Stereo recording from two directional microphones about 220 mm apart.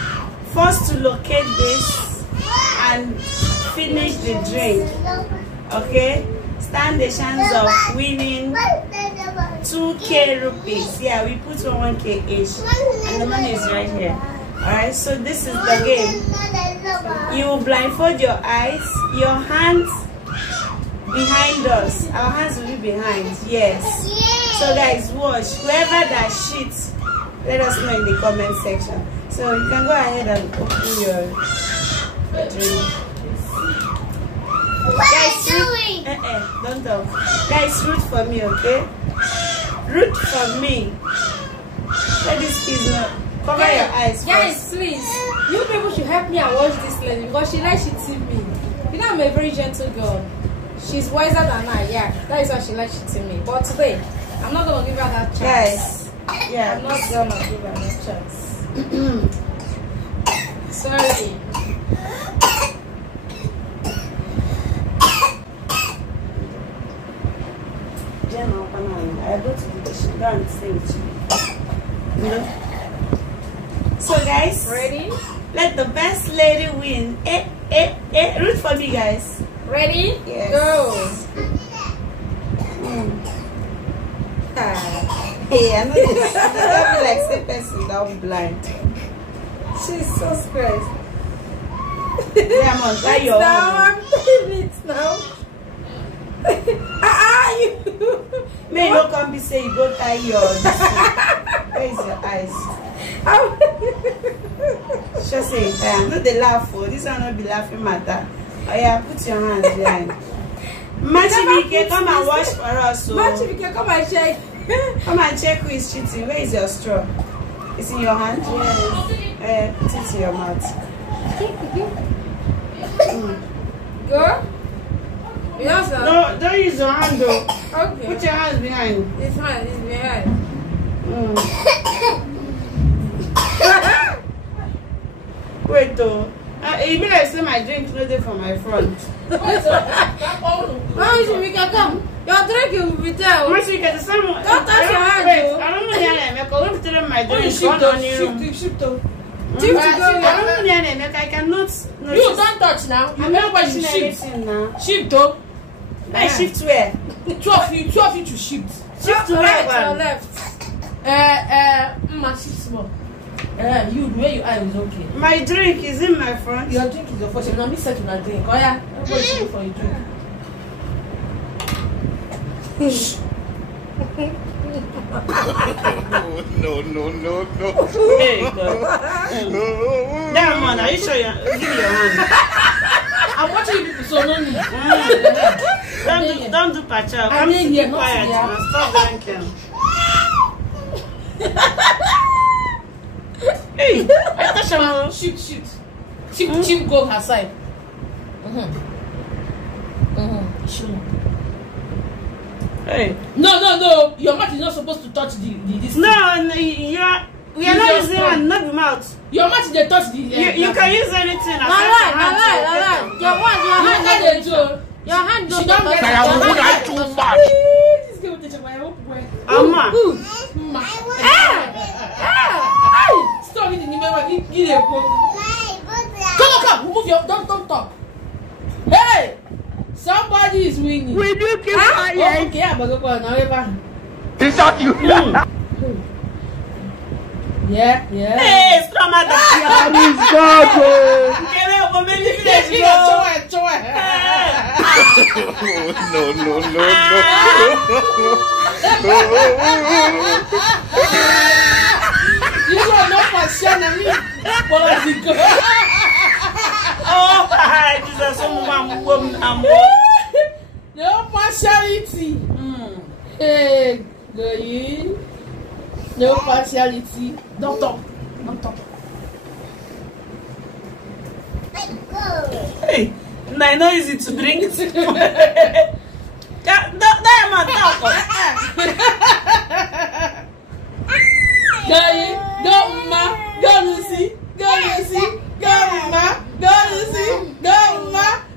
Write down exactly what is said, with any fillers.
First to locate this and finish the drink. Okay? Stand the chance of winning two K rupees. Yeah, we put one one K each. And the money is right here. Alright, so this is the game. You blindfold your eyes, your hands behind us. Our hands will be behind. Yes. So guys, watch. Whoever that shits, let us know in the comment section. So you can go ahead and open your drink. Guys, root, uh -uh, don't talk. Guys, root for me, okay? Root for me. Let this kids know. Cover guys, your eyes first. Guys, please. You people should help me and watch this lady because she likes cheating me. You know, I'm a very gentle girl. She's wiser than I, yeah. That is why she likes cheating me. But today, I'm not gonna give her that chance. Guys, yeah, I'm not gonna give her that chance. Sorry. I go to the kitchen, go and say it. You know? So guys, ready? Let the best lady win. Eh, eh, eh. Root for me, guys. Ready? Yes. Go. Mm. Ah. Hey, I know this. Don't be like same person that will be blind. Jesus Christ. Yeah, I'm on try your now. I'm doing it now. Ah, you. May you not come be say you go tie your. Where is your eyes? Just say it. Uh, not the laugh for this one. Not be laughing matter. Oh yeah, put your hands behind. Machibike, come and watch for us. So. Machibike, come and check. Come and check who is cheating. Where is your straw? It's in your hand? Yes. Uh, put it in your mouth. Mm. Go. Yes, no, don't use your hand though. Okay. Put your hands behind. This hand is behind. Mm. Wait though. Uh, it be like say my drink ready for my front. How should we come? Your drink will be there. Once we get some. Don't touch your hand. Wait, I don't know the name. I can't tell my drink. Shift on you. Shift, shift, shift. I don't know the name. I cannot. You don't touch now. You know what you shift now. Shift though. I shift where? Twelve you, twelve you to shift. Shift to right or left? Uh, uh, my shift small. Uh, you where you are is okay. My drink is in my front. Your drink is your front. You know me set my drink. Oh yeah, I'm going to for your drink. no, no, no, no. Hey, no. Damn man, are you sure you give me your hand? I'm watching you people so lonely. Mm. Don't do, don't do pacha. Come to be quiet. Stop drinking. Hey, I touch her. Shoot, shoot. Chip, mm. chip, go her side. Mm-hmm. Mm-hmm. Sure. Hey. No, no, no. Your mouth is not supposed to touch the, the this. No, no, you are. We are not using one, not the mouth. Your mouth they touch the. Uh, you you can use anything. No, no, no, no. Your hand, your hand, hand, your, your hand don't touch. Your hand too much. This girl will take my own boy. Amma. Ah, ah, stop it! Give give a phone. Come, come, move your. Don't, don't talk. Hey, somebody is winning. Will you keep quiet? Oh, okay, I'm gonna go now. It's not you. Yeah, yeah. Hey, strong man. Yeah, this God. Okay, well, we're making this go. No, no, no, no. This one not passion on me. What is it? Oh, this is some man woman. No partiality. Hey, go no partiality. Don't talk. Don't talk. Hey, I know easy to drink. That that man talk. Go, go, ma, go, Lucy, go, Lucy, go, ma, go, Lucy, go, ma.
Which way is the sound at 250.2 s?
20° left (ahead or behind).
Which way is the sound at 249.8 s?
Centre (ahead or behind).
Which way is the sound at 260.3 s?
20° left (ahead or behind).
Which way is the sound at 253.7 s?
Centre (ahead or behind).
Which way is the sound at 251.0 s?
Centre (ahead or behind).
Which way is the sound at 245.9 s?
Centre (ahead or behind).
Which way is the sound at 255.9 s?
20° left (ahead or behind).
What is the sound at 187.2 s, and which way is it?
A woman's voice, 30° left (ahead or behind).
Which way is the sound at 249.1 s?
20° left (ahead or behind).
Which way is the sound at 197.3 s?
30° left (ahead or behind).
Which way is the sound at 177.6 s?
Centre (ahead or behind).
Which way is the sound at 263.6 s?
25° left (ahead or behind).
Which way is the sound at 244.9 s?
Centre (ahead or behind).